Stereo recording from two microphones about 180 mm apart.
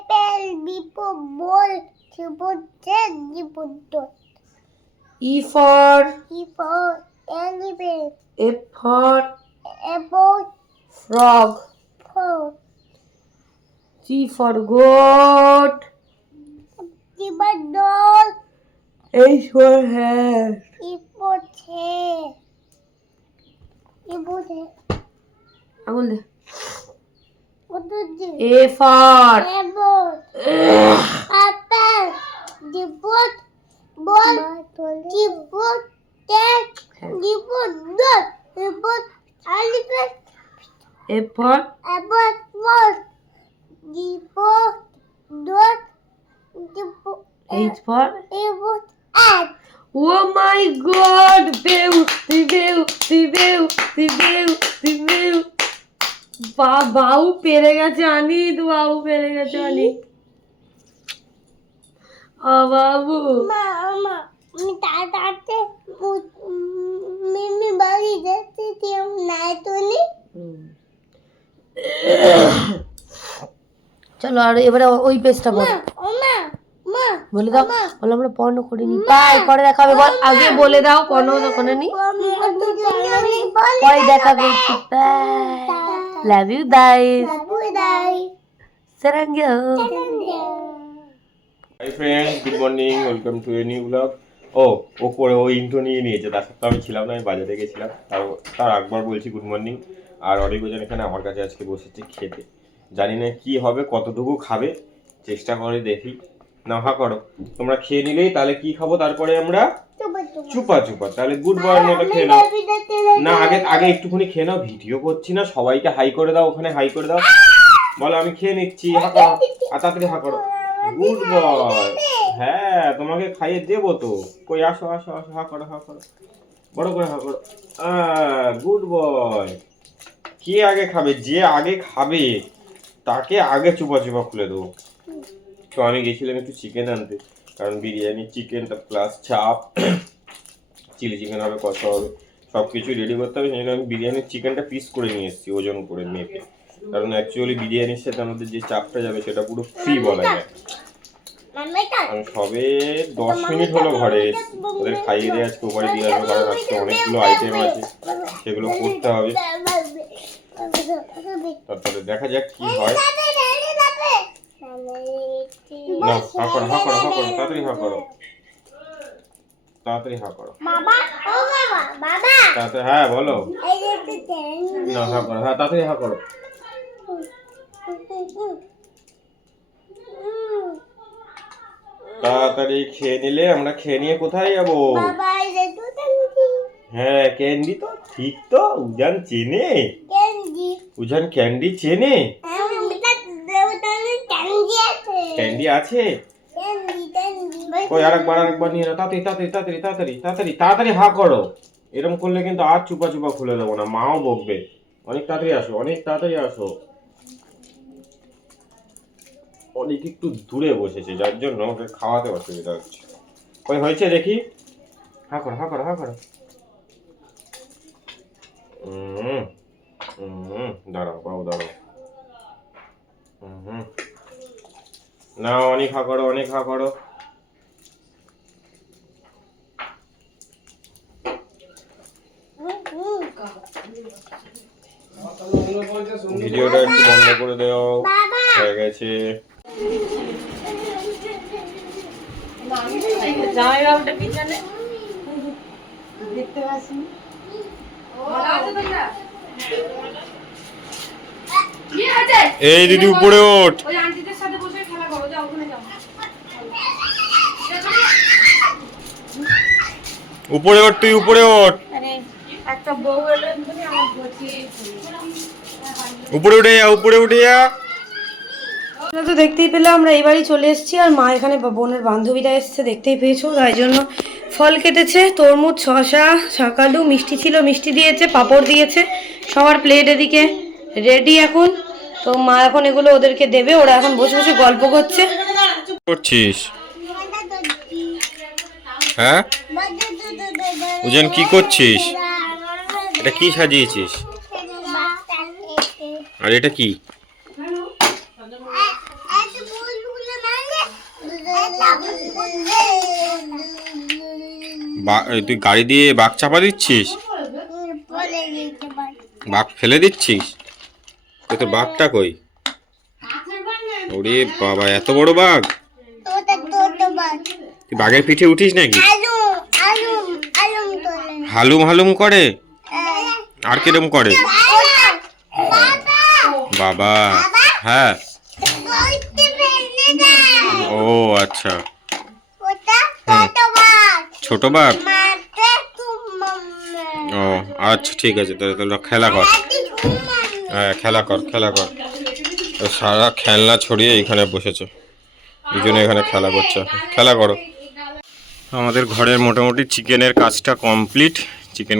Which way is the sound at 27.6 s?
20° left (ahead or behind).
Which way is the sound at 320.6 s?
15° left (ahead or behind).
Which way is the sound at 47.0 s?
20° left (ahead or behind).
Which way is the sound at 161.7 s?
10° right (ahead or behind).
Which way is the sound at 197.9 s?
5° right (ahead or behind).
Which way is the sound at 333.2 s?
5° left (ahead or behind).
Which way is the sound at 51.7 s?
5° right (ahead or behind).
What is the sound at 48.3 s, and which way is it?
Child singing, 20° left (ahead or behind).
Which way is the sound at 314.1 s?
5° left (ahead or behind).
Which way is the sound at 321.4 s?
Centre (ahead or behind).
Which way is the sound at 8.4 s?
20° right (ahead or behind).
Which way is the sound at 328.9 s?
10° right (ahead or behind).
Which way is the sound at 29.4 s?
20° left (ahead or behind).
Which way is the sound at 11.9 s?
Centre (ahead or behind).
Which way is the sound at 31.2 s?
20° left (ahead or behind).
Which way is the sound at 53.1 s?
15° right (ahead or behind).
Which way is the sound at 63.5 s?
20° left (ahead or behind).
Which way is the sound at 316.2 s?
15° left (ahead or behind).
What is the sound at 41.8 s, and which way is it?
A child's voice, 15° left (ahead or behind).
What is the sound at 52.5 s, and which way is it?
Speech, 5° right (ahead or behind).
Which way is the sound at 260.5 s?
Centre (ahead or behind).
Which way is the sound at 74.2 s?
Centre (ahead or behind).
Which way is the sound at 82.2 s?
25° left (ahead or behind).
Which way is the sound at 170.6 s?
20° left (ahead or behind).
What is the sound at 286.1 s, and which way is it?
A man's voice, 5° left (ahead or behind).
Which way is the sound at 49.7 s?
10° right (ahead or behind).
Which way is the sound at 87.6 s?
5° left (ahead or behind).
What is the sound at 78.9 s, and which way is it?
Speech, 25° left (ahead or behind).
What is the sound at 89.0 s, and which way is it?
A woman's voice, 5° right (ahead or behind).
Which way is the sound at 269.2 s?
5° right (ahead or behind).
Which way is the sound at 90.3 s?
25° left (ahead or behind).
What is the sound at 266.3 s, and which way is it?
A woman's voice, centre (ahead or behind).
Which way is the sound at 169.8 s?
5° left (ahead or behind).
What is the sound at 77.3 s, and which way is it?
Speech, centre (ahead or behind).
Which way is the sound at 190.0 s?
15° left (ahead or behind).